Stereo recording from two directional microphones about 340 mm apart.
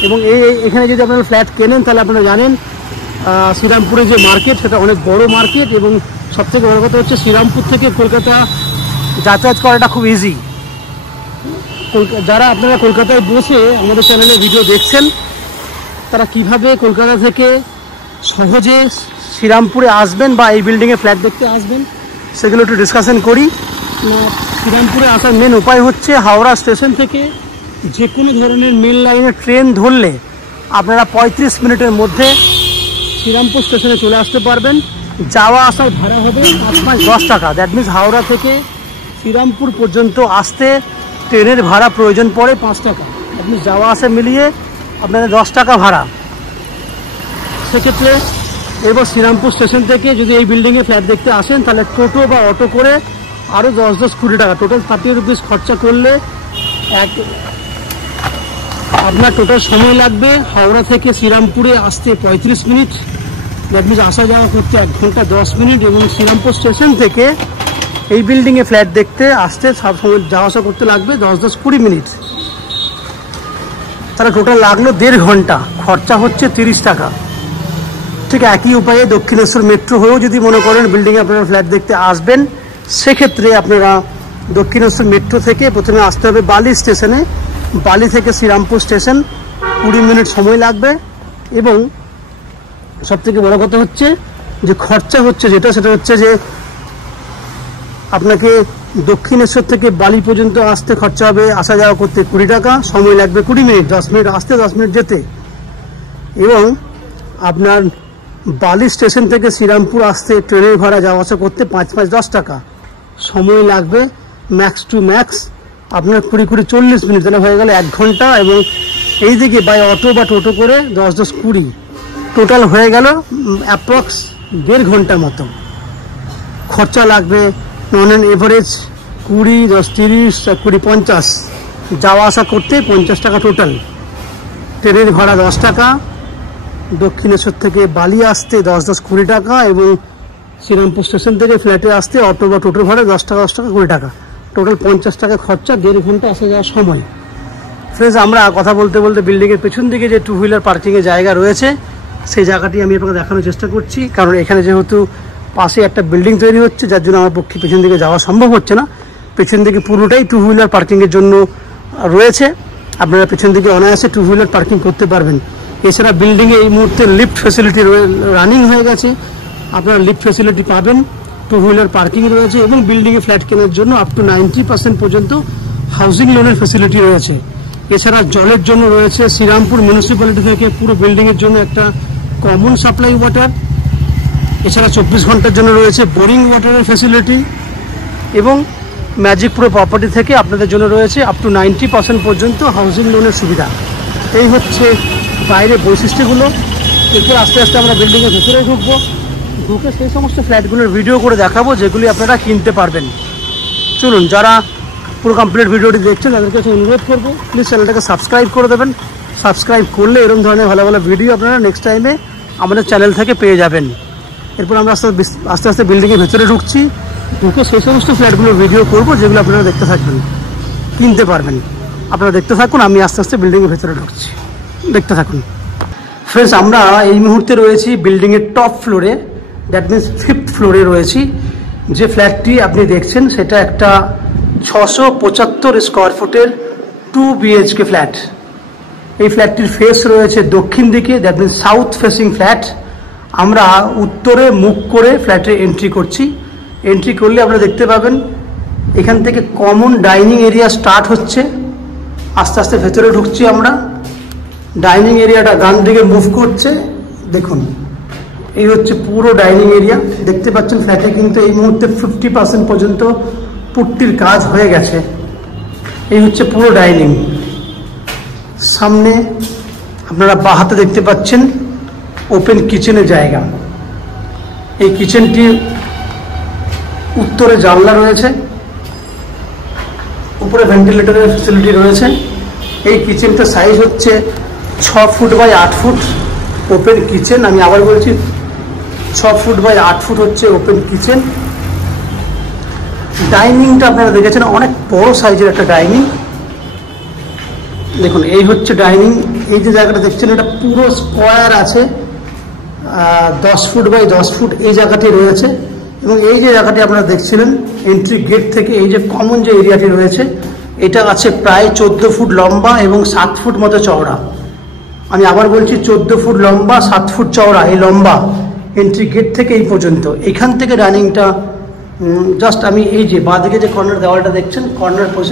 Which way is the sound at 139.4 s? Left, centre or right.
Centre.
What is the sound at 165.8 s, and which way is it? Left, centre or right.
Speech, centre.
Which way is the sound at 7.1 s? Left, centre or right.
Centre.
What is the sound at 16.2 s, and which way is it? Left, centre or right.
Speech, centre.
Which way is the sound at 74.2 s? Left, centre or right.
Centre.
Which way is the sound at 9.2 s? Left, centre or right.
Centre.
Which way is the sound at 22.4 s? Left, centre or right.
Centre.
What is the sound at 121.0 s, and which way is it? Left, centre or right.
Speech, centre.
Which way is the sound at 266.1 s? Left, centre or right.
Centre.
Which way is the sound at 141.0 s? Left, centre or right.
Centre.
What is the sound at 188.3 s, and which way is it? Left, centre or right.
Speech, centre.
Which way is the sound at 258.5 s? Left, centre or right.
Centre.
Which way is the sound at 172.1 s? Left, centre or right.
Centre.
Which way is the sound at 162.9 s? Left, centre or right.
Centre.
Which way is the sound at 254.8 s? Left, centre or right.
Centre.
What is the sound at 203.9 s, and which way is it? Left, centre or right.
Speech, centre.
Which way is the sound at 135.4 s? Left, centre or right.
Centre.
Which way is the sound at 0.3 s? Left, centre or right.
Centre.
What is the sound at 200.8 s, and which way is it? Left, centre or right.
Speech, centre.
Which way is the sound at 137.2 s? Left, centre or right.
Centre.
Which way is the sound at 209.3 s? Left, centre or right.
Centre.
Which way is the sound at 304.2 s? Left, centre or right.
Centre.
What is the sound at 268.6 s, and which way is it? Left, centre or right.
A man's voice, centre.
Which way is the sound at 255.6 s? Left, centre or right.
Centre.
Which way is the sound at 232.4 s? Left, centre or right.
Centre.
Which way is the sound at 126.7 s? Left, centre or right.
Centre.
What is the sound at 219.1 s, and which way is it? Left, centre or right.
Speech, centre.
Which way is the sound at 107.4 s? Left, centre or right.
Centre.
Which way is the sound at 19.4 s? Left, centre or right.
Centre.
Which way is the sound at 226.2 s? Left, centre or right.
Centre.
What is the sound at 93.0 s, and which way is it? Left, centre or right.
A man's voice, centre.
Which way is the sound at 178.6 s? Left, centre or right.
Centre.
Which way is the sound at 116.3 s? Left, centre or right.
Centre.